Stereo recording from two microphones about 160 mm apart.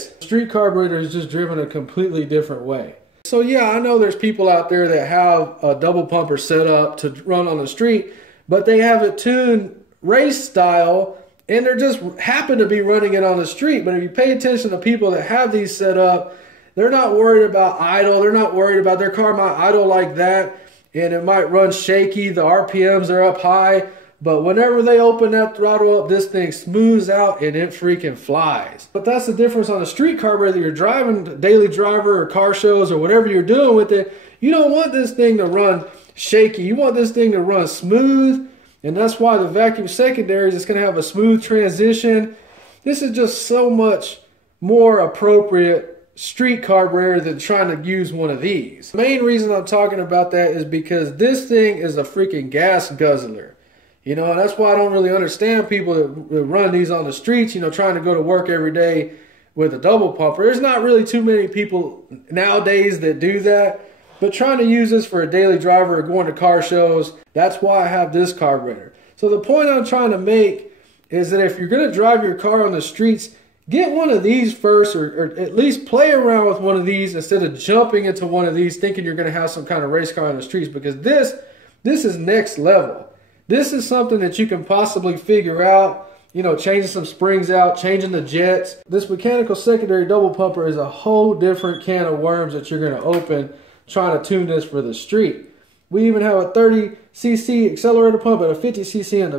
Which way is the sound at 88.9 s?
30° right (ahead or behind).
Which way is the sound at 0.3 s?
30° right (ahead or behind).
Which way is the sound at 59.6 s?
60° right (ahead or behind).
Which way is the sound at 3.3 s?
55° right (ahead or behind).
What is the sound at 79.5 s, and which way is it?
Speech, 60° right (ahead or behind).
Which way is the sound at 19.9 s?
65° right (ahead or behind).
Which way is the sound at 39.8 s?
50° right (ahead or behind).